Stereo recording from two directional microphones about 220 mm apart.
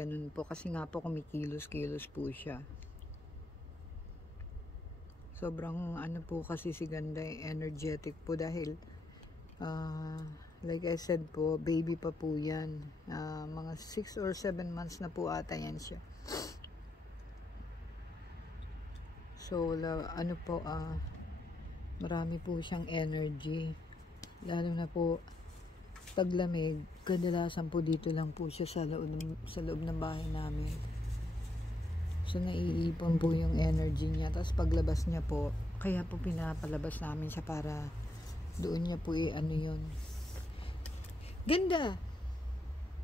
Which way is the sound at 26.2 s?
20° left (ahead or behind).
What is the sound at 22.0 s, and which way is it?
Speech, 20° left (ahead or behind).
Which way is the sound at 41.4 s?
25° left (ahead or behind).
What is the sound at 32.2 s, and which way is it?
Speech, 20° left (ahead or behind).